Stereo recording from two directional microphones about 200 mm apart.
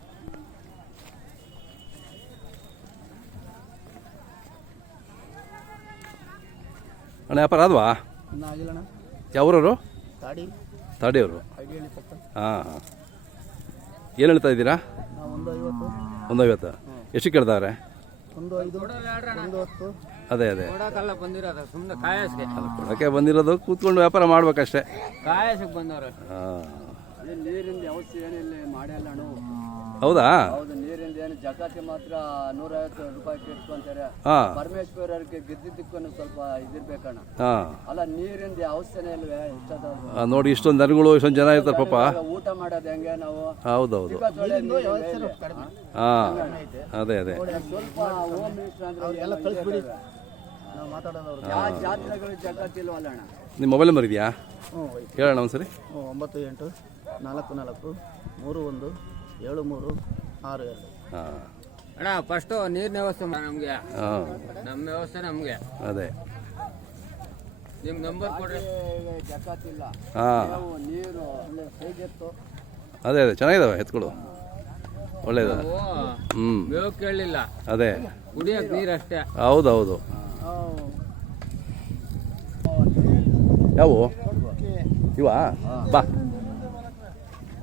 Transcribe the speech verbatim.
ಅಣ್ಣ ವ್ಯಾಪಾರ ಆದ್ವಾ? ಯಾವ್ರವರು? ತಾಡಿಯವರು. ಹಾಂ ಹಾಂ. ಏನು ಹೇಳ್ತಾ ಇದ್ದೀರಾ? ಒಂದು ಐವತ್ತು. ಎಷ್ಟು ಕೇಳ್ತಾರೆ? ಅದೇ ಅದೇ ಕೊಡಕ್ಕೆ ಬಂದಿರೋದು, ಕೂತ್ಕೊಂಡು ವ್ಯಾಪಾರ ಮಾಡ್ಬೇಕಷ್ಟೇ. ಹಾಂ ನೀರಿಂದ ವ್ಯವಸ್ಥೆ ಏನಿಲ್ಲ ಮಾಡಿಲ್ಲ ಅಣ್ಣ. ಹೌದಾ? ಹೌದು, ನೀರಿಂದ ಏನು ಜಕಾತಿ ಮಾತ್ರ ನೂರೈವತ್ತು ರೂಪಾಯಿ ಕೇಳ್ಕೊಂತಾರೆ. ಪರಮೇಶ್ವರ ಗೆದ್ದಿದ್ದಕ್ಕೂ ಸ್ವಲ್ಪ ಇದಿರ್ಬೇಕಣ್ಣ. ಅಲ್ಲ ನೀರಿಂದ ಅವಸ್ಥೆನೇ ಇಲ್ವೇ? ಇಷ್ಟ ನೋಡಿ, ಇಷ್ಟೊಂದು ದನಗಳು, ಇಷ್ಟೊಂದು ಜನ ಇರ್ತಾರೆ ಪಾಪ. ಊಟ ಮಾಡೋದು ಹೆಂಗೆ ನಾವು? ಹೌದೌದು. ಹಾಂ ಅದೇ ಅದೇ ಸ್ವಲ್ಪ ಹೋಮ್ ಮಿನಿಸ್ಟರ್ ಅಂದ್ರೆ ಜಾತ್ರೆಗಳು ಜಗತ್ತಿಲ್ವಲ್ಲ ಅಣ್ಣ. ನಿಮ್ಮ ಮೊಬೈಲ್ ನಂಬರ್ ಇದೆಯಾ? ಹೇಳೋಣ ಒಂದ್ಸರಿ. ಒಂಬತ್ತು ಎಂಟು ನಾಲ್ಕು ನಾಲ್ಕು ಮೂರು ಒಂದು ಏಳು ಮೂರು ಆರು ಎರಡು. ಹಾಂ ಅಣ್ಣ, ಫಸ್ಟು ನೀರಿನ ವ್ಯವಸ್ಥೆ ನಮಗೆ. ಹಾಂ ನಮ್ಮ ವ್ಯವಸ್ಥೆ ನಮಗೆ. ಅದೇ ನಿಮ್ಮ ನಂಬರ್ ಕೊಡ್ರಿ. ಜಗತ್ತಿಲ್ಲ. ಹಾಂ ನೀರು ಹೇಗಿತ್ತು? ಅದೇ ಅದೇ ಚೆನ್ನಾಗಿದಾವೆ ಎತ್ಕೊಳು, ಒಳ್ಳೇದು. ಹ್ಞೂ ಮೇವು ಕೇಳಲಿಲ್ಲ. ಅದೇ ಕುಡಿಯೋಕೆ ನೀರು ಅಷ್ಟೇ. ಹೌದೌದು. ಯಾವ ಇವಾ? ಬಾ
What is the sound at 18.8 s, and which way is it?
Speech, 55° right (ahead or behind).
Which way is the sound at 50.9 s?
5° right (ahead or behind).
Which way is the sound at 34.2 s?
Centre (ahead or behind).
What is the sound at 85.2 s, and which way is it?
Speech, 10° right (ahead or behind).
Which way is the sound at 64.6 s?
55° left (ahead or behind).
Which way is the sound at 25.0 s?
55° left (ahead or behind).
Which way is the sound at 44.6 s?
35° right (ahead or behind).